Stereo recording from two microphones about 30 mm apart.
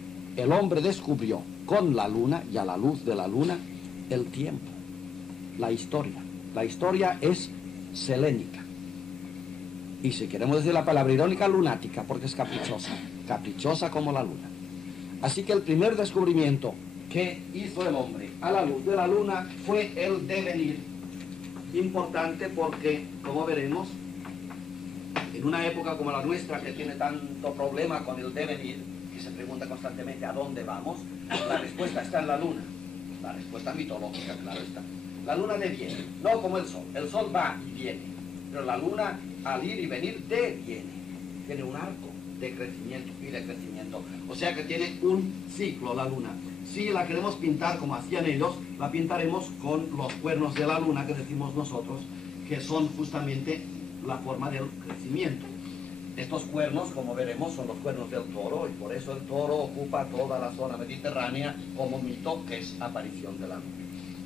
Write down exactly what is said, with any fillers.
el hombre descubrió con la luna y a la luz de la luna el tiempo, la historia. La historia es selénica. Y si queremos decir la palabra irónica, lunática, porque es caprichosa, caprichosa como la luna. Así que el primer descubrimiento que hizo el hombre a la luz de la luna fue el devenir. Importante porque, como veremos, en una época como la nuestra, que tiene tanto problema con el devenir, que se pregunta constantemente a dónde vamos, la respuesta está en la luna. La respuesta mitológica, claro está. La luna deviene, no como el sol. El sol va y viene, pero la luna, al ir y venir, deviene. Tiene un arco de crecimiento y de crecimiento. O sea que tiene un ciclo la luna. Si la queremos pintar como hacían ellos, la pintaremos con los cuernos de la luna, que decimos nosotros, que son justamente la forma del crecimiento. Estos cuernos, como veremos, son los cuernos del toro, y por eso el toro ocupa toda la zona mediterránea como mito, que es aparición de la luna.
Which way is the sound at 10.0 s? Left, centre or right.
Centre.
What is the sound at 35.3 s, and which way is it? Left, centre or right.
A man's voice, left.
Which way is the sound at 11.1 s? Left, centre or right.
Centre.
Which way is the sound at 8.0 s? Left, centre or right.
Centre.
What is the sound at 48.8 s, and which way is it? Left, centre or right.
A man's voice, left.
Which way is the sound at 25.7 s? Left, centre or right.
Left.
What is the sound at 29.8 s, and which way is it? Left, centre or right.
Speech, left.